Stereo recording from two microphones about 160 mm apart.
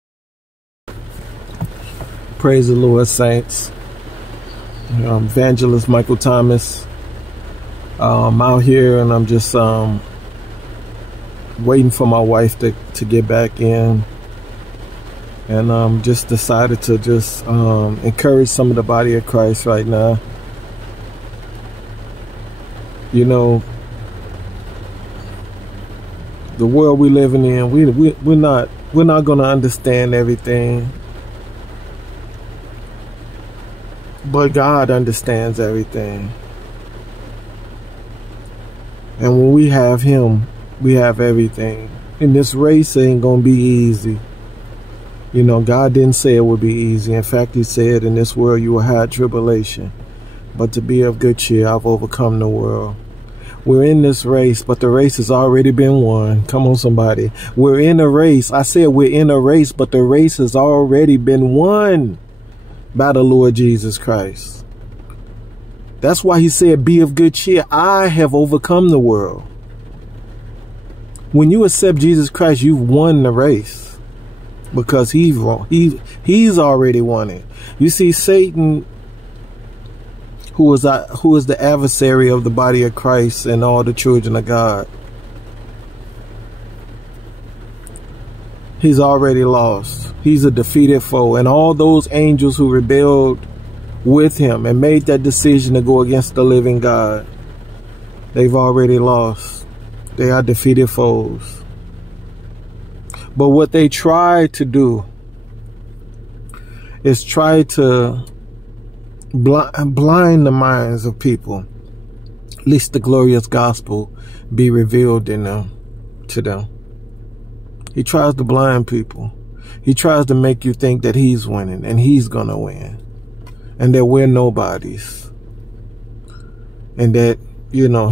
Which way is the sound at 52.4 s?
35° left (ahead or behind).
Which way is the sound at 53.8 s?
15° left (ahead or behind).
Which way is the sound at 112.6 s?
20° left (ahead or behind).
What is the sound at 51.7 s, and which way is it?
Speech, 35° left (ahead or behind).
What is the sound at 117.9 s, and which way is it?
Speech, 20° left (ahead or behind).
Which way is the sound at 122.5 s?
35° left (ahead or behind).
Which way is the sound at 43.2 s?
40° left (ahead or behind).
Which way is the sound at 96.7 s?
45° left (ahead or behind).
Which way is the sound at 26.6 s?
40° left (ahead or behind).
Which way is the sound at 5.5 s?
20° left (ahead or behind).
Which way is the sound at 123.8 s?
15° left (ahead or behind).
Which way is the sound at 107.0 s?
15° left (ahead or behind).